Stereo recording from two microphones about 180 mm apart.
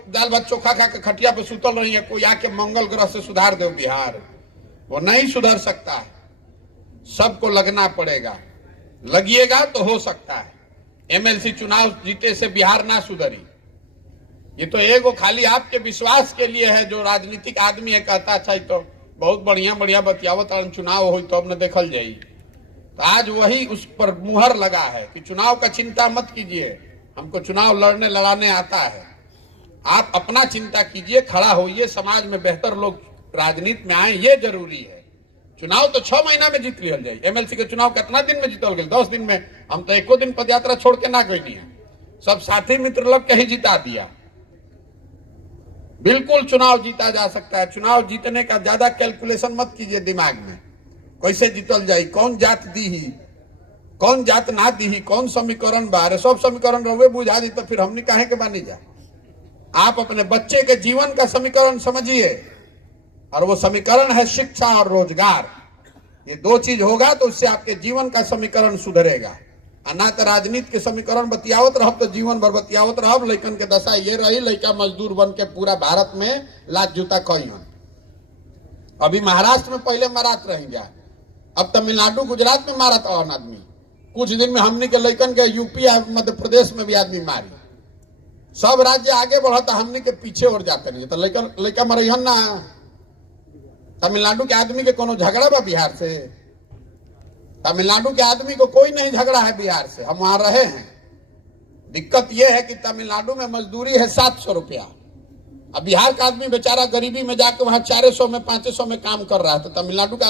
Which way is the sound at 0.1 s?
30° right (ahead or behind).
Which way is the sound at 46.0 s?
30° right (ahead or behind).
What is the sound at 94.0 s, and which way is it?
Speech, 30° right (ahead or behind).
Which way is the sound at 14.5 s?
30° right (ahead or behind).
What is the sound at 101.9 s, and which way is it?
Speech, 30° right (ahead or behind).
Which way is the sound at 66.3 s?
30° right (ahead or behind).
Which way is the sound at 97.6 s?
30° right (ahead or behind).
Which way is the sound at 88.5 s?
30° right (ahead or behind).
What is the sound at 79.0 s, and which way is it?
A man's voice, 30° right (ahead or behind).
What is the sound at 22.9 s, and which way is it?
A man's voice, 30° right (ahead or behind).